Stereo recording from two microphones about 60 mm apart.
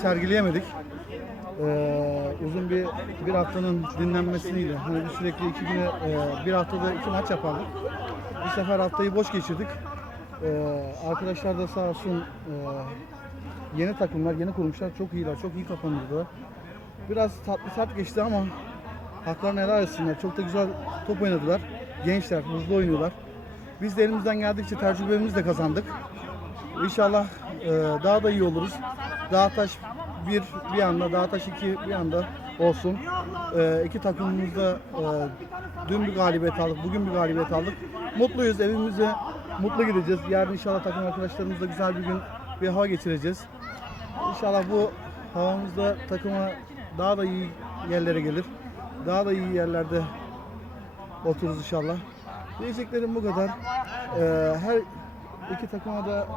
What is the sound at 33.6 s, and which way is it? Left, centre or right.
A man's voice, left.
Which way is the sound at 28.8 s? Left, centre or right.
Left.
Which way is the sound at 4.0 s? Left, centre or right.
Left.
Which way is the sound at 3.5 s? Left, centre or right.
Left.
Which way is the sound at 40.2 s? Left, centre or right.
Left.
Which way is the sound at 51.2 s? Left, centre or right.
Left.